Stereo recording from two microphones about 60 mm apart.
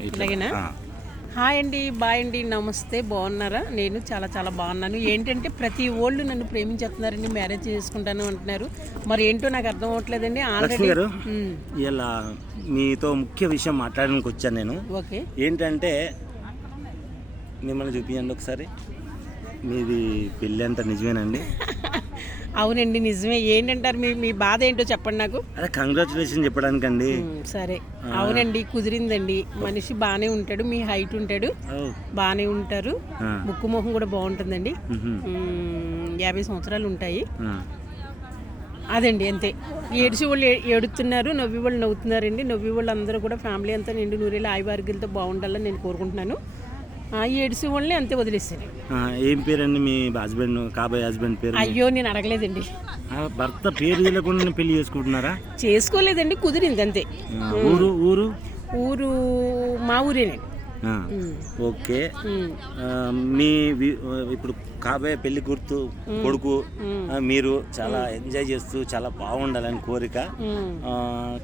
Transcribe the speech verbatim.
అలాగేనా? Hi అండి, bye అండి, నమస్తే. బాగున్నారా? నేను చాలా చాలా బాగున్నాను. ఏంటంటే ప్రతి ఓళ్ళు నన్ను ప్రేమించేస్తున్నారండి, మ్యారేజ్ చేసుకుంటాను అంటున్నారు. మరి ఏంటో నాకు అర్థం అవ్వట్లేదండి. ఆల్రెడీ ఇలా మీతో ముఖ్య విషయం మాట్లాడడానికి వచ్చాను నేను. ఓకే, ఏంటంటే మిమ్మల్ని చూపించండి ఒకసారి. మీది పెళ్ళి అంతా నిజమేనండి? అవునండి, నిజమే. ఏంటంటారు మీ మీ బాధ ఏంటో చెప్పండి నాకు. అదే కంగ్రాచులేషన్ చెప్పడానికండి. సరే, అవునండి, కుదిరిందండి. మనిషి బాగానే ఉంటాడు, మీ హైట్ ఉంటాడు, బాగానే ఉంటారు, ముక్కు మొహం కూడా బాగుంటుందండి. యాభై సంవత్సరాలు ఉంటాయి. అదండి, అంతే. ఏడ్చి వాళ్ళు ఏడుతున్నారు, నవ్వి వాళ్ళు నవ్వుతున్నారండి. నవ్వి వాళ్ళు అందరూ కూడా ఫ్యామిలీ అంతా నిండు నూరేళ్ళు ఆయువారోగ్యాలతో బాగుండాలని నేను కోరుకుంటున్నాను. ఏడ్చి వాళ్ళని అంతే వదిలేస్తాను. ఏం పేరండి మీ హస్బెండ్, కాబోయే హస్బెండ్ పేరు? అయ్యో, నేను అడగలేదండి. భర్త పేరు తెలియకుండా పెళ్లి చేసుకుంటున్నారా? చేసుకోలేదండి, కుదిరింది అంతే. ఊరు ఊరు ఊరు మా ఊరేనండి. ఓకే, మీ ఇప్పుడు కాబోయే పెళ్లి గుర్తు కొడుకు మీరు చాలా ఎంజాయ్ చేస్తూ చాలా బాగుండాలని కోరిక.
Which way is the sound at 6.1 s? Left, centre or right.
Left.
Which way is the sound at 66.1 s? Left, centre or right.
Left.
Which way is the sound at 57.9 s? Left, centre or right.
Left.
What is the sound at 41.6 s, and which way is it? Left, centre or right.
Speech, left.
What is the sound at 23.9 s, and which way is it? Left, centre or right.
Speech, left.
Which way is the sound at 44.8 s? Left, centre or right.
Left.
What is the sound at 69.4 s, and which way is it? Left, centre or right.
Speech, left.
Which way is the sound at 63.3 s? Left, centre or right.
Left.